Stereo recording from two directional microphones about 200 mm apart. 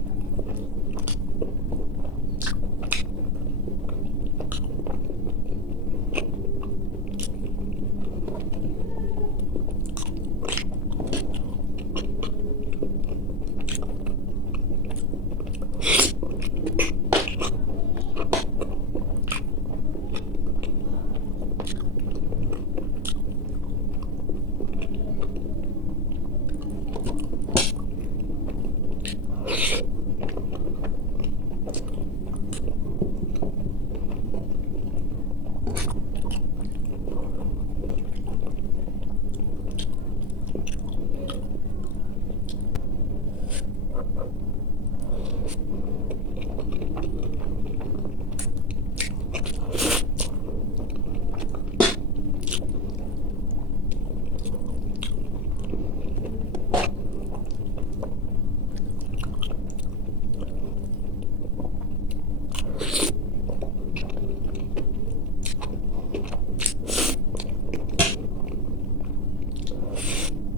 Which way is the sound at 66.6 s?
Centre (ahead or behind).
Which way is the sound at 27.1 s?
15° right (ahead or behind).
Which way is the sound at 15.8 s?
5° right (ahead or behind).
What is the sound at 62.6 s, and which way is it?
Scissors, 5° right (ahead or behind).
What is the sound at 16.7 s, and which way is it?
Beatboxing, 10° right (ahead or behind).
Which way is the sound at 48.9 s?
5° right (ahead or behind).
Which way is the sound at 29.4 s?
10° right (ahead or behind).